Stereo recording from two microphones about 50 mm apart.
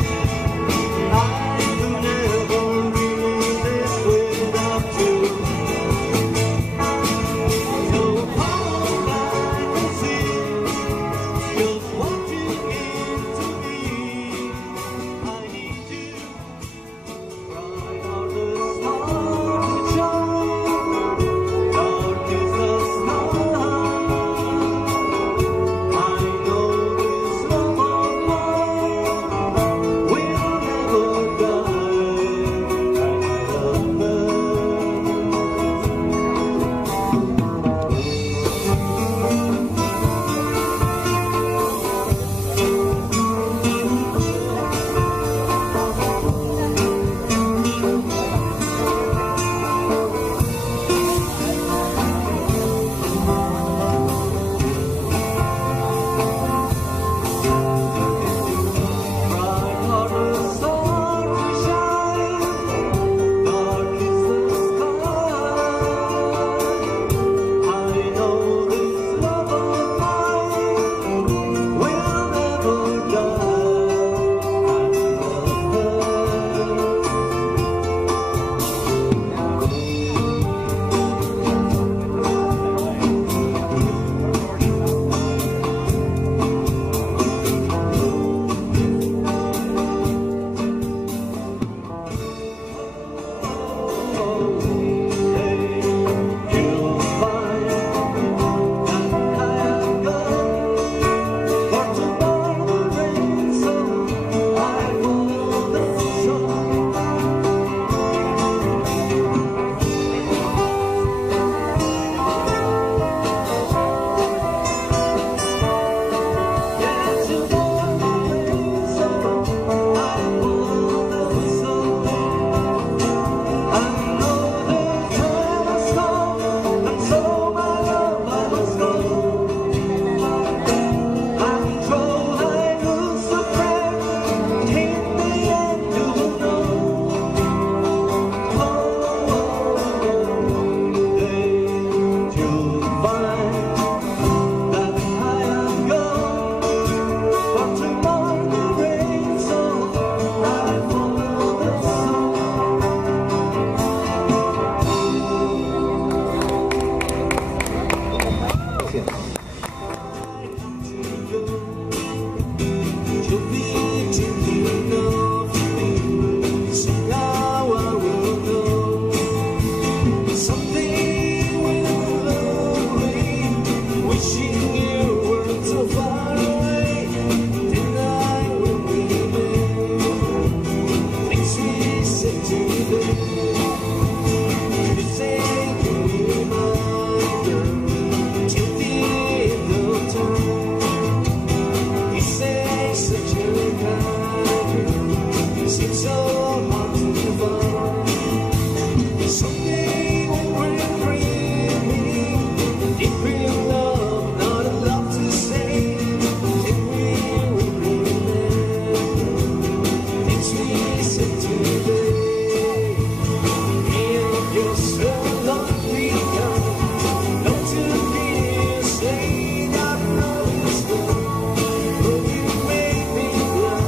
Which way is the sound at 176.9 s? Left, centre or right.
Centre.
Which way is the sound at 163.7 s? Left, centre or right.
Centre.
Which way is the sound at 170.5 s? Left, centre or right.
Centre.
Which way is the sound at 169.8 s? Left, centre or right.
Centre.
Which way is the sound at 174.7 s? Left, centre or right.
Centre.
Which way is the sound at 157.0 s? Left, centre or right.
Left.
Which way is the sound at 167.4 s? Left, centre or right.
Centre.